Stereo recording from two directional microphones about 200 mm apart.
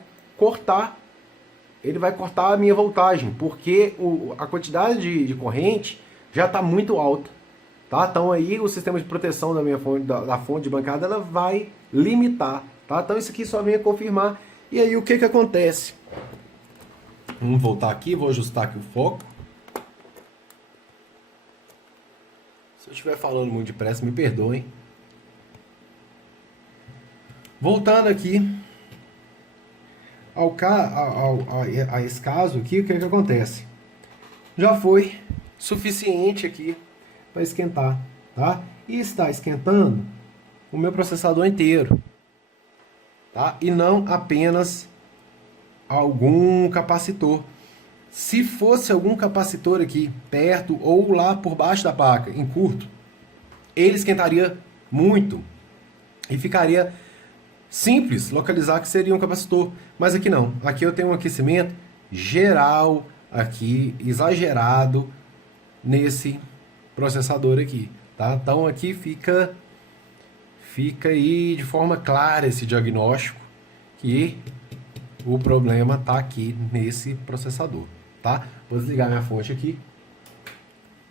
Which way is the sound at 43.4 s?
50° right (ahead or behind).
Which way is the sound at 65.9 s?
55° right (ahead or behind).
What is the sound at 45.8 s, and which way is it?
Speech, 50° right (ahead or behind).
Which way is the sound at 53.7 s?
50° right (ahead or behind).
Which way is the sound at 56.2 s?
55° right (ahead or behind).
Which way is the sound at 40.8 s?
50° right (ahead or behind).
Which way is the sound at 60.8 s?
55° right (ahead or behind).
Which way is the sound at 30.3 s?
50° right (ahead or behind).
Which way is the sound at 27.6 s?
50° right (ahead or behind).